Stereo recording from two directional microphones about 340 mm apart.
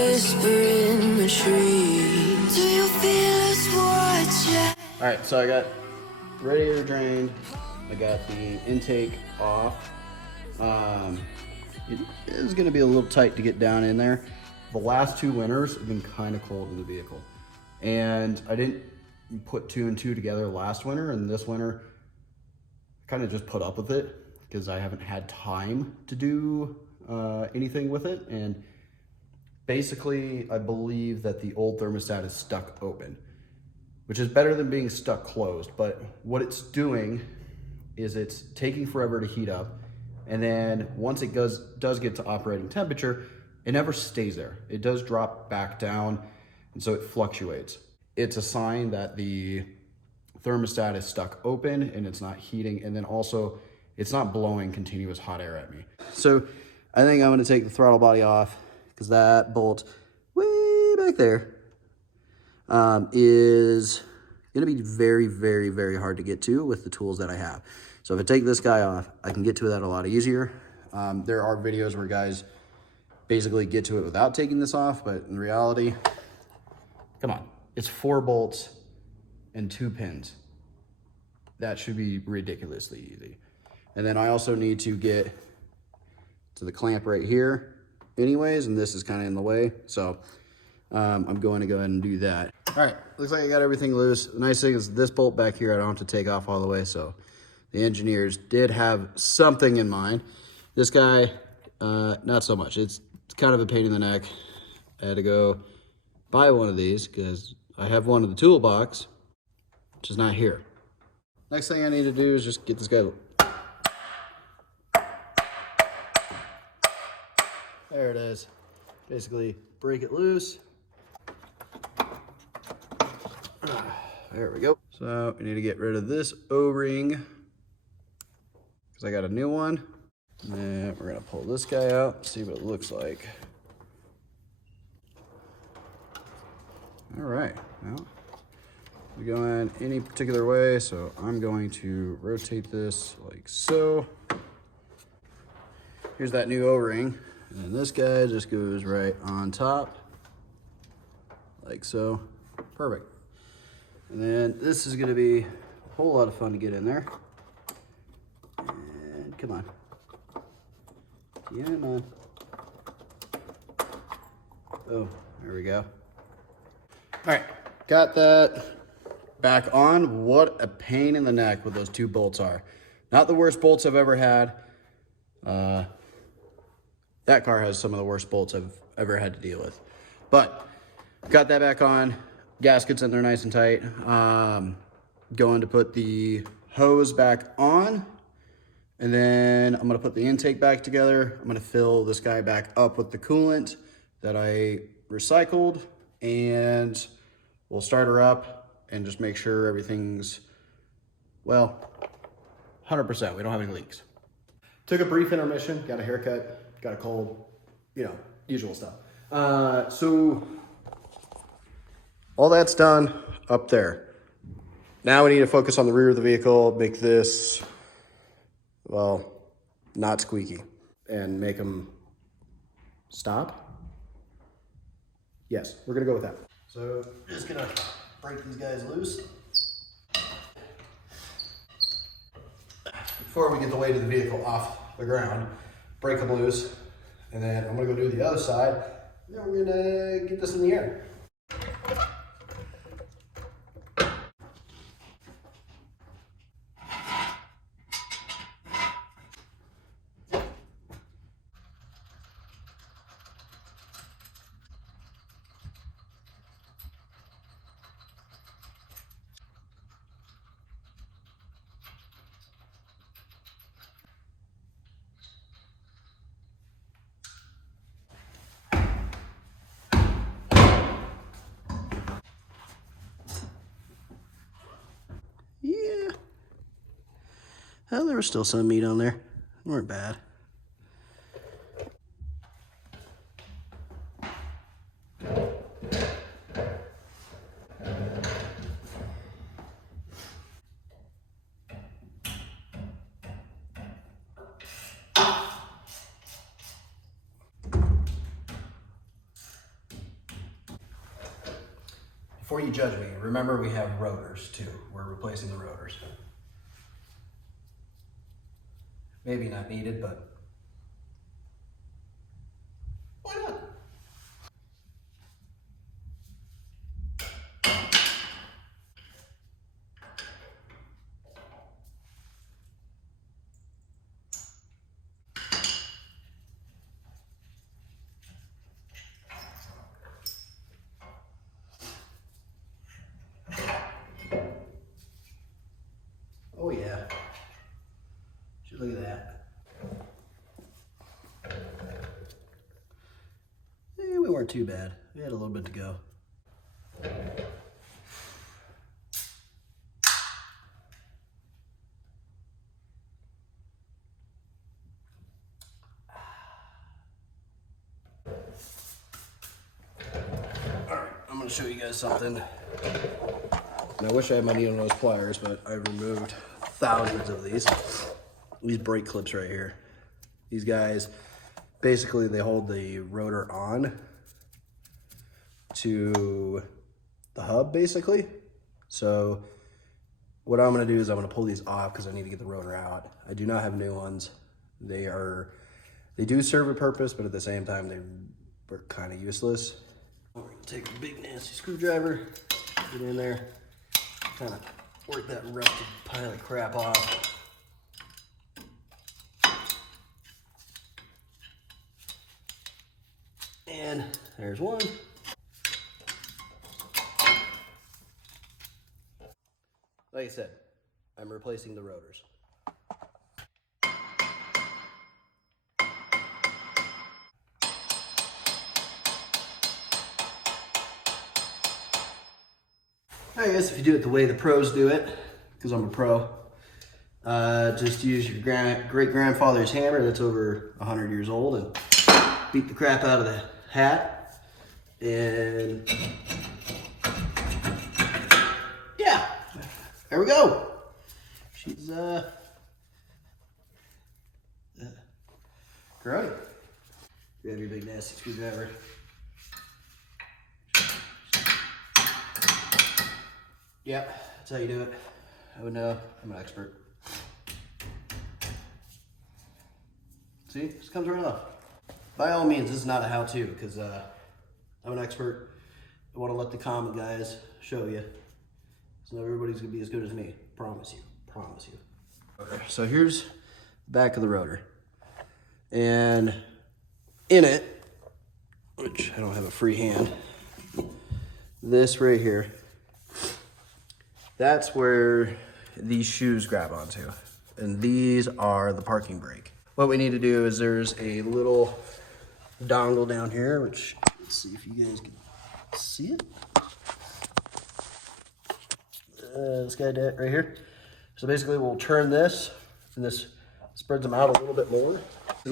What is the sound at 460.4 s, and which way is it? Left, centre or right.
Speech, centre.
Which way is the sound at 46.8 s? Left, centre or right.
Centre.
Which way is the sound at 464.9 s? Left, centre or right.
Centre.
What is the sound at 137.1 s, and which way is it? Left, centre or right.
Speech, centre.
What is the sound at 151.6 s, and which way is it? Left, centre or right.
Speech, centre.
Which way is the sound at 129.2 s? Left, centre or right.
Centre.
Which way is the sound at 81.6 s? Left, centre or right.
Centre.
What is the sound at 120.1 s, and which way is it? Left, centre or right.
Speech, left.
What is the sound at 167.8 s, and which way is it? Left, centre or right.
Speech, centre.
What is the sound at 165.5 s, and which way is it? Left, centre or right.
Speech, right.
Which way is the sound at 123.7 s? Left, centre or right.
Right.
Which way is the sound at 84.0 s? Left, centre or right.
Right.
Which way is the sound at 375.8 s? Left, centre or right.
Centre.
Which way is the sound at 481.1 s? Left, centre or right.
Centre.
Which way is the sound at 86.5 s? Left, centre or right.
Centre.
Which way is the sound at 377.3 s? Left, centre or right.
Centre.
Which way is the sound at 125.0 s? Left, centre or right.
Centre.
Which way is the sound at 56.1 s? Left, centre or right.
Centre.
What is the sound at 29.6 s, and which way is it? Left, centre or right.
Speech, centre.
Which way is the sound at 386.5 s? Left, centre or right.
Centre.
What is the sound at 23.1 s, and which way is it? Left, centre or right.
Speech, centre.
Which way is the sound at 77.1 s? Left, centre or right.
Centre.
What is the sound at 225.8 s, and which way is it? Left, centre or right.
Speech, centre.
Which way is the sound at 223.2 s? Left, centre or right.
Centre.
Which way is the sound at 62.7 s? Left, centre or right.
Centre.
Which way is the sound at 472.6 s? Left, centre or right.
Right.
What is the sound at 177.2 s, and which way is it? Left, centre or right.
Speech, right.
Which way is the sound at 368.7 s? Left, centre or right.
Centre.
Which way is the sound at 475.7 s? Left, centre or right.
Centre.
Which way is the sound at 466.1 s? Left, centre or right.
Centre.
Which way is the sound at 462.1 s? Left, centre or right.
Centre.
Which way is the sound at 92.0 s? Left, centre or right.
Centre.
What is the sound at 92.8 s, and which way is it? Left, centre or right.
Speech, centre.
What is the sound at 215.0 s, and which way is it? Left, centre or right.
A man's voice, centre.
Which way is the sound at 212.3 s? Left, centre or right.
Centre.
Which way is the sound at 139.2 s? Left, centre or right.
Centre.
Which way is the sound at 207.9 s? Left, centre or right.
Centre.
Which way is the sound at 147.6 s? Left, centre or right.
Centre.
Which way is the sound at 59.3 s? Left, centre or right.
Centre.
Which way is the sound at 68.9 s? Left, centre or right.
Centre.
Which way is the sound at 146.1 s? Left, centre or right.
Centre.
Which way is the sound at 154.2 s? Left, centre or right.
Right.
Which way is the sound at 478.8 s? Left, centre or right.
Centre.